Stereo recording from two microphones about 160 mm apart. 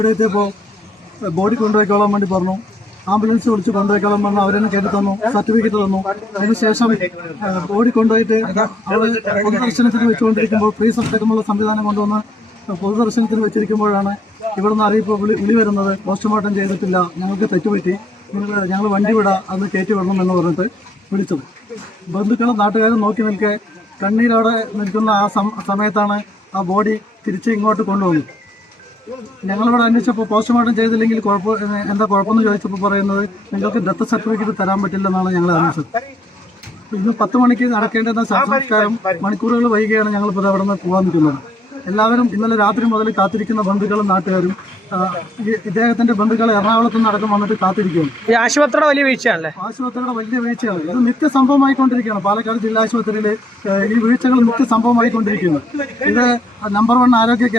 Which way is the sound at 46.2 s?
25° left (ahead or behind).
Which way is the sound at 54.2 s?
30° left (ahead or behind).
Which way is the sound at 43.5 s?
15° left (ahead or behind).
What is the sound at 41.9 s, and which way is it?
A man's voice, 30° left (ahead or behind).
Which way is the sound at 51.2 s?
30° left (ahead or behind).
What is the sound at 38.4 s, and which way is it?
A man's voice, 25° left (ahead or behind).